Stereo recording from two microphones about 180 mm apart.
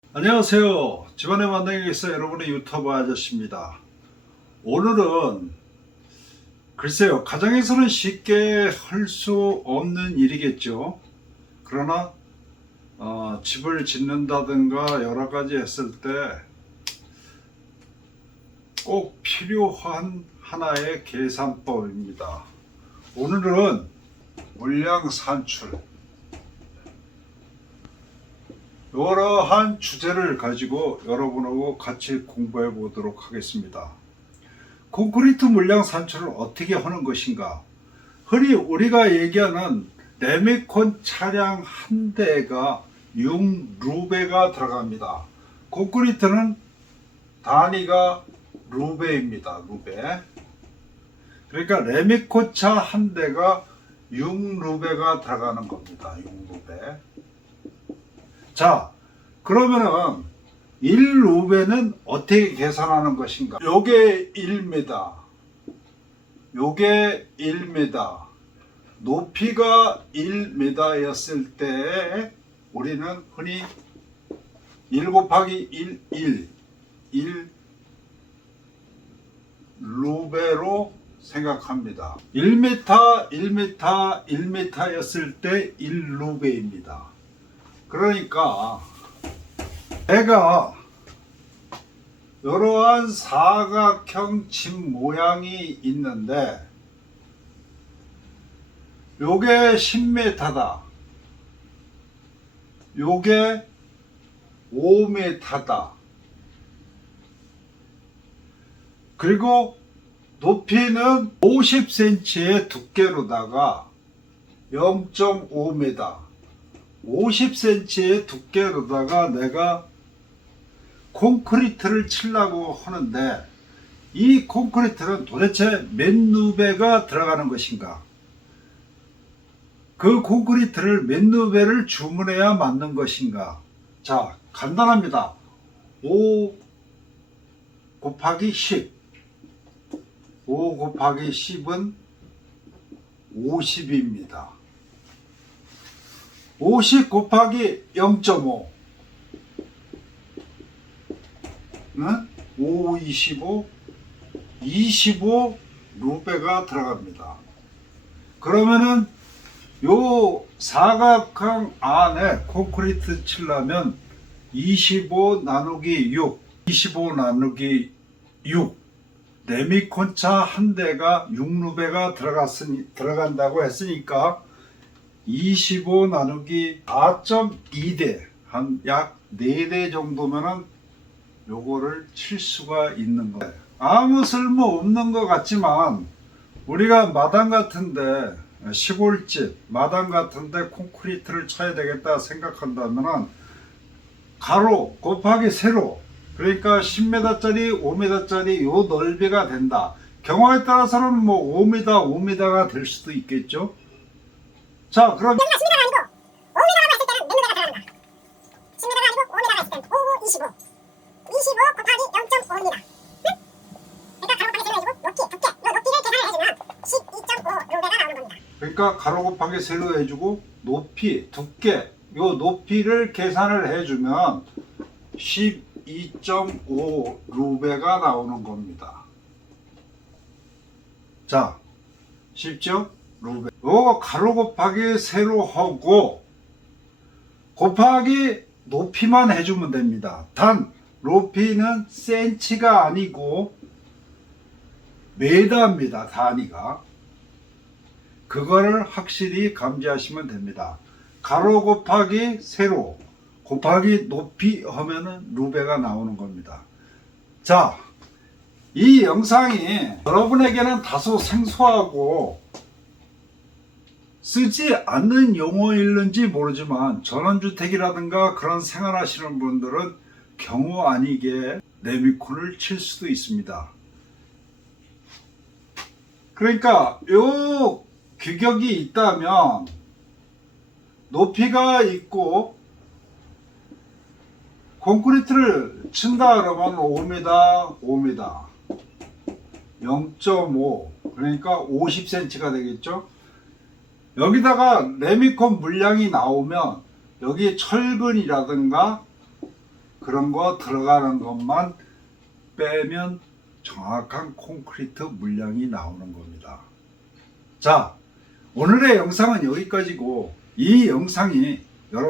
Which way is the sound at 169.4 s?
10° right (ahead or behind).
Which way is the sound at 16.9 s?
Centre (ahead or behind).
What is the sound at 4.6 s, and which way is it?
Speech, 5° right (ahead or behind).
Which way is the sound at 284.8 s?
Centre (ahead or behind).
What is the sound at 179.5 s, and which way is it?
A man's voice, centre (ahead or behind).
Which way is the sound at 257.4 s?
10° right (ahead or behind).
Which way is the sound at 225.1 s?
Centre (ahead or behind).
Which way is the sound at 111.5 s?
5° right (ahead or behind).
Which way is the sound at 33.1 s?
10° right (ahead or behind).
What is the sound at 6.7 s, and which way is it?
Speech, 5° right (ahead or behind).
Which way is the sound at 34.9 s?
10° right (ahead or behind).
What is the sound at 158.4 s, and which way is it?
A man's voice, 10° right (ahead or behind).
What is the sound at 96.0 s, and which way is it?
Speech, centre (ahead or behind).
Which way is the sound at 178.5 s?
10° right (ahead or behind).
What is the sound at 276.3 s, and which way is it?
A man's voice, centre (ahead or behind).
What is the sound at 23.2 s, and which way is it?
Speech, 5° right (ahead or behind).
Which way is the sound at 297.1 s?
Centre (ahead or behind).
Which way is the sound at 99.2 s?
Centre (ahead or behind).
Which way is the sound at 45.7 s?
5° right (ahead or behind).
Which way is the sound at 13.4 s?
5° right (ahead or behind).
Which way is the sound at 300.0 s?
Centre (ahead or behind).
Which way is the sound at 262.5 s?
15° right (ahead or behind).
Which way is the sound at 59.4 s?
10° right (ahead or behind).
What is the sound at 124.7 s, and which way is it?
A man's voice, centre (ahead or behind).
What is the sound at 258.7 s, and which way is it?
Speech, centre (ahead or behind).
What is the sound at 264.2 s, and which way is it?
Speech, 10° right (ahead or behind).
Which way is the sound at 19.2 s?
5° right (ahead or behind).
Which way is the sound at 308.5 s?
10° right (ahead or behind).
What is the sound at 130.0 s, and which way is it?
A man's voice, 10° right (ahead or behind).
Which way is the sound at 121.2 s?
Centre (ahead or behind).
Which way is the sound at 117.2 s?
Centre (ahead or behind).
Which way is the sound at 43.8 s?
10° right (ahead or behind).